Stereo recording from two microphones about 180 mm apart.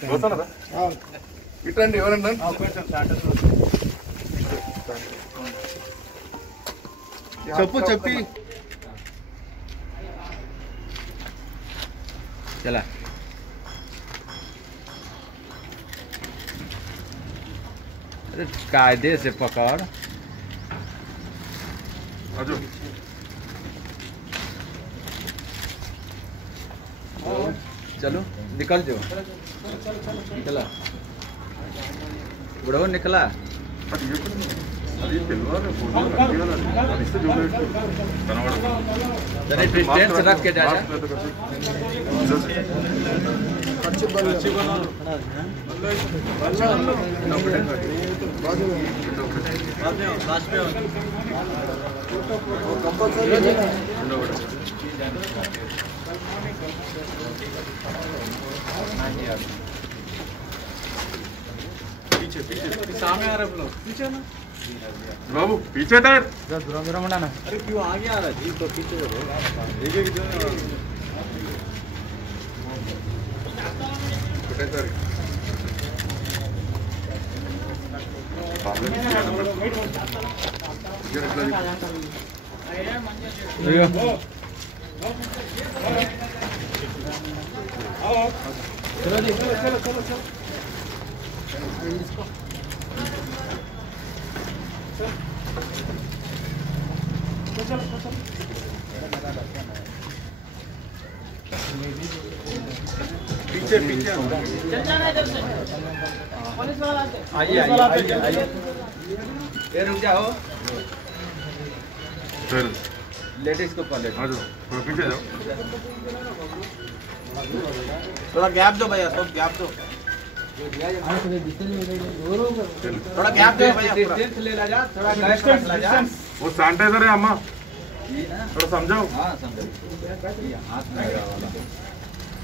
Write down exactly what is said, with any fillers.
ఇటండి ఎవరండి చెప్పు చెప్పి चला अरे कायदे से पकड़ आजो चलो निकल जाओ निकला बुढ़ो निकला टेंट रख के जा पीछे पीछे सामने आ रहे हैं लोग पीछे ना बाबू पीछे तर दूर दूर मना ना अरे क्यों आगे आ रहा जी तो पीछे एक एक चलो जी चलो चलो चलो चलो पीछे पीछे आइए आइए आइए ये रुक जाओ लेडीज को पहले आ जाओ थोड़ा पीछे जाओ थोड़ा गैप दो भैया सब गैप दो थोड़ा गैप दो भैया डिस्टेंस ले ला जा थोड़ा डिस्टेंस ला जा वो सैनिटाइजर है अम्मा थोड़ा समझाओ हां समझो हाथ में वाला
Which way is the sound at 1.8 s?
10° right (ahead or behind).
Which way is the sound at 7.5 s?
65° left (ahead or behind).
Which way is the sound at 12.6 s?
55° left (ahead or behind).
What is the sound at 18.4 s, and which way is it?
Speech, 55° left (ahead or behind).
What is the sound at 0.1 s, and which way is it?
Speech, 10° left (ahead or behind).